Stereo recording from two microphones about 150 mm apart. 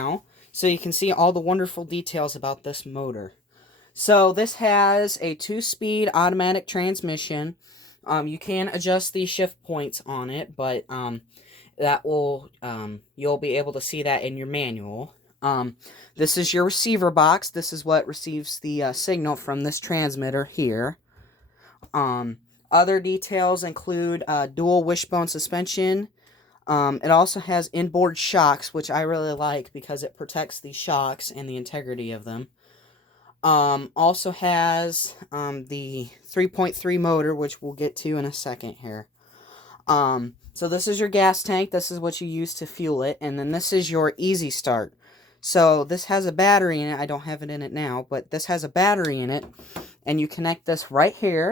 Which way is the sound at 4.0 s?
30° left (ahead or behind).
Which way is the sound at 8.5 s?
15° left (ahead or behind).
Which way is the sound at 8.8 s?
30° left (ahead or behind).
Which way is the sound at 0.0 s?
50° left (ahead or behind).